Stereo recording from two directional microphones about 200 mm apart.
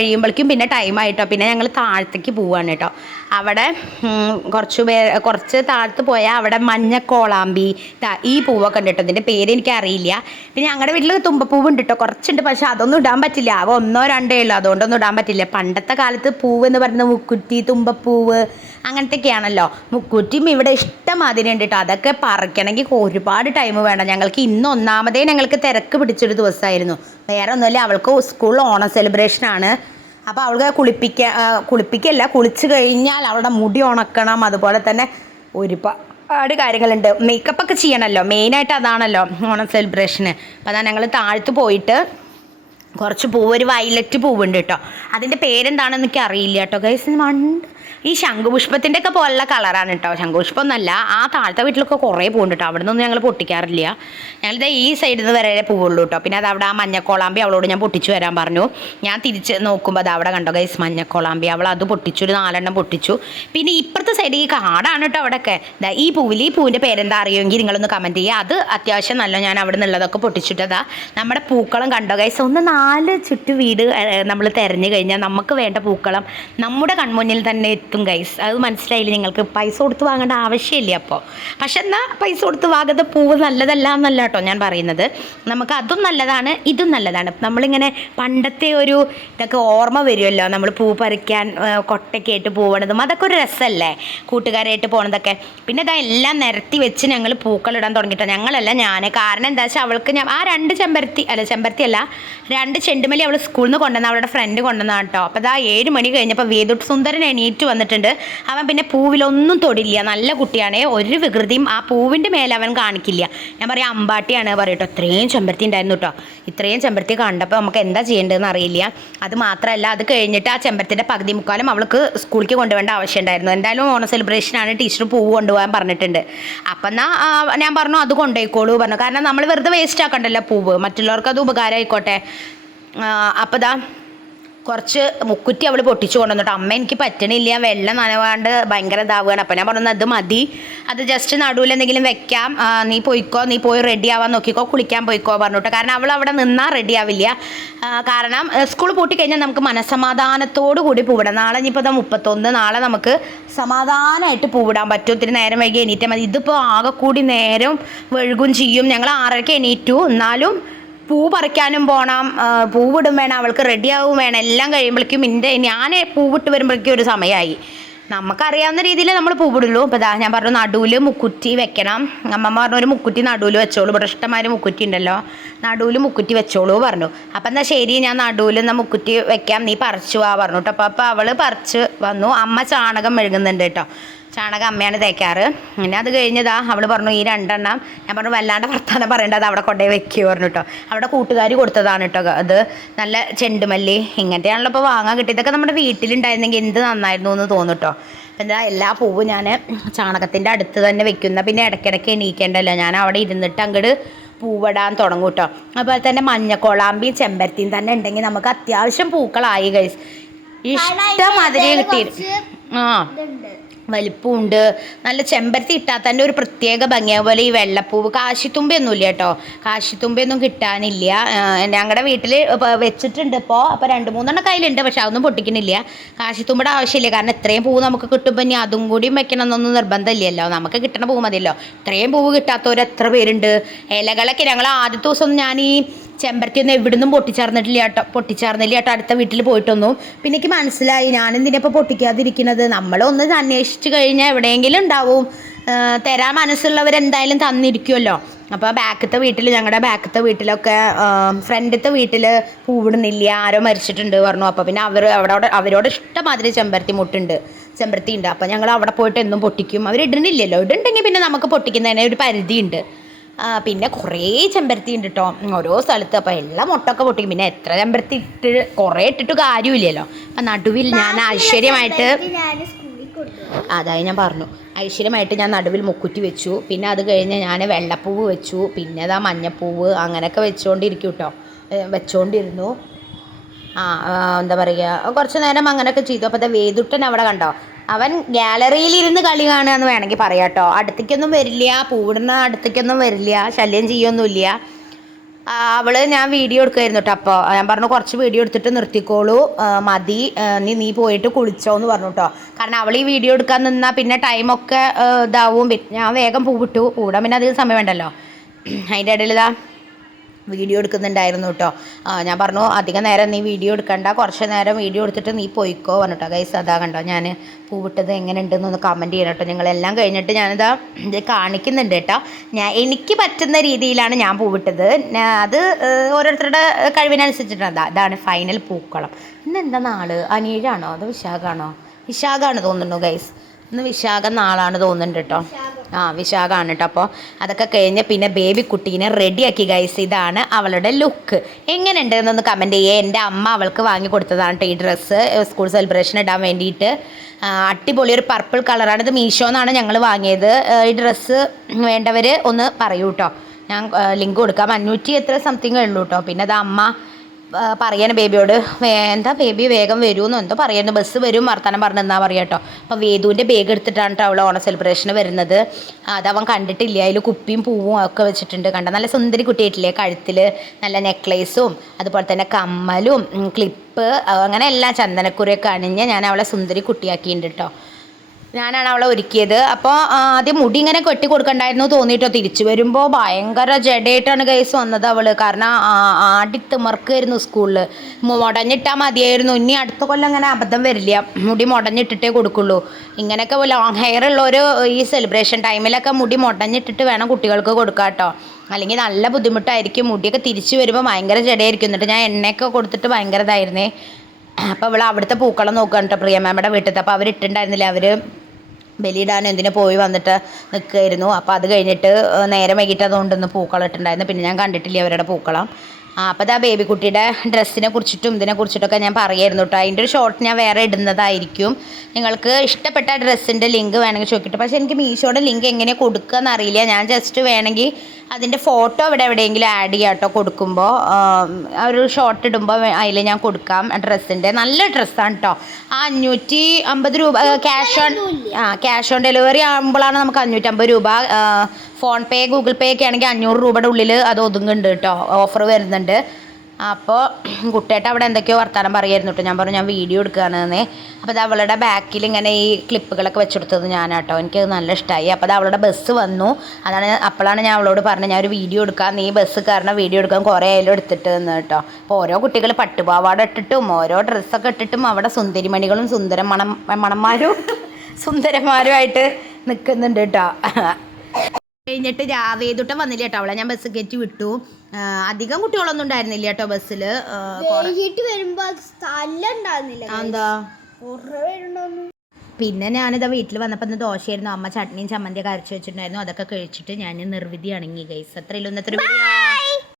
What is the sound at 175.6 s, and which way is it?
Speech, 10° left (ahead or behind).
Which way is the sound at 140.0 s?
5° left (ahead or behind).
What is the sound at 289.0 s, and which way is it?
Speech, 25° left (ahead or behind).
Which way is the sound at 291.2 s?
15° right (ahead or behind).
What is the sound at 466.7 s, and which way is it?
A woman's voice, 10° left (ahead or behind).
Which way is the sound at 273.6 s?
15° right (ahead or behind).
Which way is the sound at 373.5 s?
Centre (ahead or behind).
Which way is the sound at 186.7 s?
5° left (ahead or behind).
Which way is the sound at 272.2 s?
15° left (ahead or behind).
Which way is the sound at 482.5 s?
15° left (ahead or behind).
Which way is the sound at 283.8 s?
Centre (ahead or behind).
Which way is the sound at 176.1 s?
Centre (ahead or behind).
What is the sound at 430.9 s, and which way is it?
A woman's voice, 5° right (ahead or behind).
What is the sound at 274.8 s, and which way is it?
A woman's voice, 25° right (ahead or behind).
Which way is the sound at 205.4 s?
5° left (ahead or behind).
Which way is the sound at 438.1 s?
30° left (ahead or behind).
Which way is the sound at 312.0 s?
Centre (ahead or behind).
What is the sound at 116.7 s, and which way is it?
A woman's voice, 5° left (ahead or behind).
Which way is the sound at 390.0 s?
15° left (ahead or behind).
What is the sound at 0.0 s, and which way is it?
A woman's voice, centre (ahead or behind).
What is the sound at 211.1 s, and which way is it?
A woman's voice, 10° left (ahead or behind).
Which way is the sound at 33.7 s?
10° left (ahead or behind).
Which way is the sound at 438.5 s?
5° left (ahead or behind).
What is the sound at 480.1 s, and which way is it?
A woman's voice, centre (ahead or behind).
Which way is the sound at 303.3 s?
5° left (ahead or behind).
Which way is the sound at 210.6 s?
Centre (ahead or behind).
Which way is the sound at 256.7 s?
10° left (ahead or behind).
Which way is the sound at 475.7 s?
Centre (ahead or behind).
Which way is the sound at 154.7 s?
Centre (ahead or behind).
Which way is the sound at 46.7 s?
5° left (ahead or behind).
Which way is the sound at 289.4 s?
5° left (ahead or behind).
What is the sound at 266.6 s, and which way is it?
A woman's voice, 20° left (ahead or behind).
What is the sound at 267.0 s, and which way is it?
A woman's voice, centre (ahead or behind).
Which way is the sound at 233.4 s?
5° left (ahead or behind).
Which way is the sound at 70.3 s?
Centre (ahead or behind).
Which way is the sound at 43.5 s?
Centre (ahead or behind).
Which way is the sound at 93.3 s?
5° left (ahead or behind).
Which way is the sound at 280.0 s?
Centre (ahead or behind).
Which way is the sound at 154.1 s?
20° left (ahead or behind).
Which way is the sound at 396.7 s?
5° left (ahead or behind).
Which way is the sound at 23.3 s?
10° left (ahead or behind).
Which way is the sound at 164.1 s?
Centre (ahead or behind).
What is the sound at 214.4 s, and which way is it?
A woman's voice, centre (ahead or behind).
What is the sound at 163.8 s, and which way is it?
Speech, 10° right (ahead or behind).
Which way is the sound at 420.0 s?
10° left (ahead or behind).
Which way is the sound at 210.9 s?
20° left (ahead or behind).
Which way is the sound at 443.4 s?
Centre (ahead or behind).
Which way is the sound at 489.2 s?
5° right (ahead or behind).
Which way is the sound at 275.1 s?
10° right (ahead or behind).